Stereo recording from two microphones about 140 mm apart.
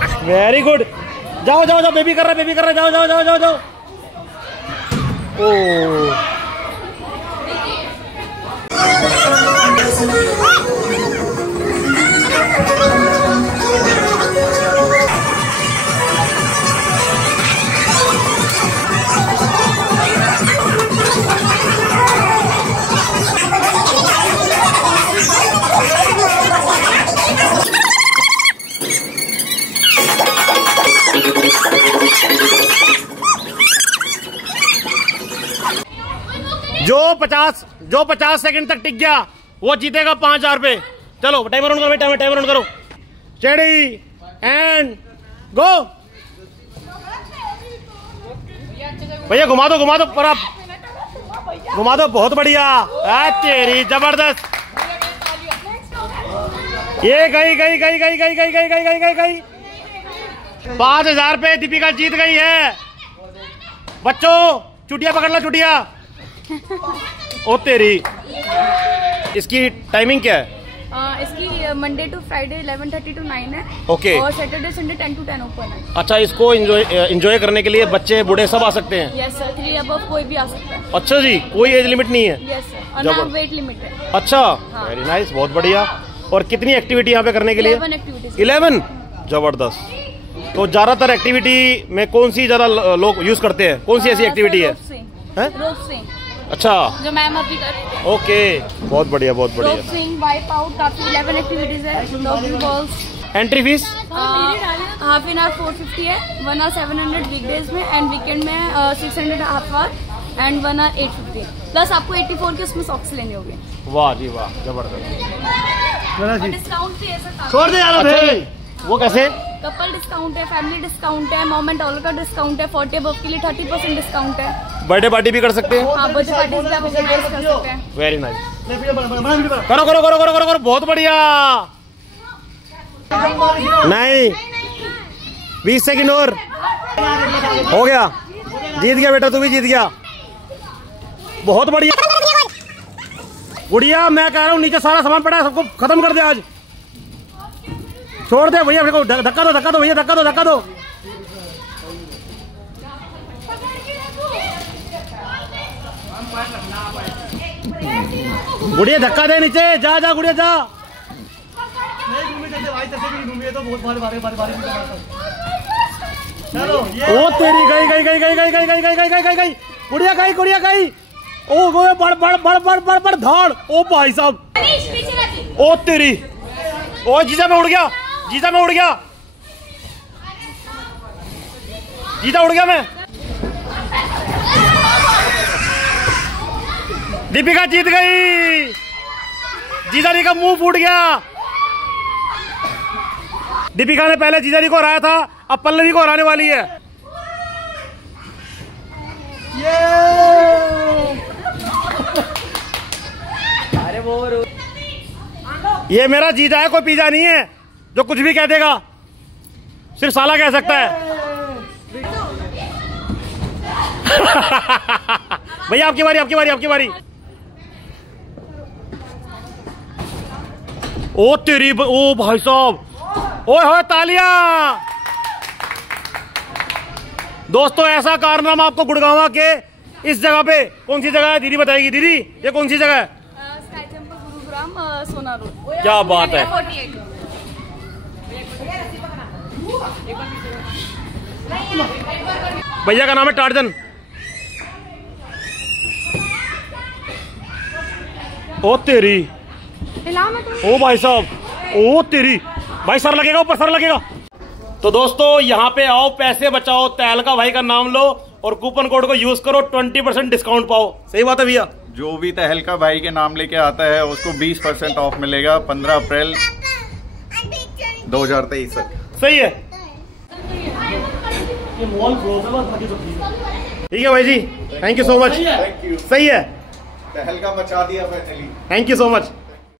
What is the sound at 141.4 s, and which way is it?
Gobble, 20° right (ahead or behind).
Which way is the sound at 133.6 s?
20° right (ahead or behind).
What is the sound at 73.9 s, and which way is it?
Speech, centre (ahead or behind).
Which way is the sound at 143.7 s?
20° right (ahead or behind).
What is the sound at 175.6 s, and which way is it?
A man's voice, 10° right (ahead or behind).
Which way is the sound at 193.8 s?
15° right (ahead or behind).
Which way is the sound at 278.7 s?
Centre (ahead or behind).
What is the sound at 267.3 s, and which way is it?
Child singing, 90° left.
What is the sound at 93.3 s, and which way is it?
Speech, 10° right (ahead or behind).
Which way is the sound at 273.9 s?
5° right (ahead or behind).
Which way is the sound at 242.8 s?
10° right (ahead or behind).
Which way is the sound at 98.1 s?
10° right (ahead or behind).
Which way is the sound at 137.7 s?
20° right (ahead or behind).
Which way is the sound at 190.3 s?
10° right (ahead or behind).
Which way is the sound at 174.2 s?
40° right (ahead or behind).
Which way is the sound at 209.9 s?
10° right (ahead or behind).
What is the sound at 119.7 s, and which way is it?
A woman's voice, 30° right (ahead or behind).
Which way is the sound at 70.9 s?
30° right (ahead or behind).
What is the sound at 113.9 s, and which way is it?
A man's voice, 5° left (ahead or behind).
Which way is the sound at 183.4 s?
25° right (ahead or behind).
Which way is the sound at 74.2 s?
25° right (ahead or behind).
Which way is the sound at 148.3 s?
20° right (ahead or behind).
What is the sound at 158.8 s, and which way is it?
A man's voice, 20° right (ahead or behind).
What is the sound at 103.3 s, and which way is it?
Speech, 10° right (ahead or behind).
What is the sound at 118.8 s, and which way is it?
Speech, 15° left (ahead or behind).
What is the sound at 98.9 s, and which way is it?
A woman's voice, 20° right (ahead or behind).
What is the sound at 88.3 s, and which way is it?
Speech, 10° right (ahead or behind).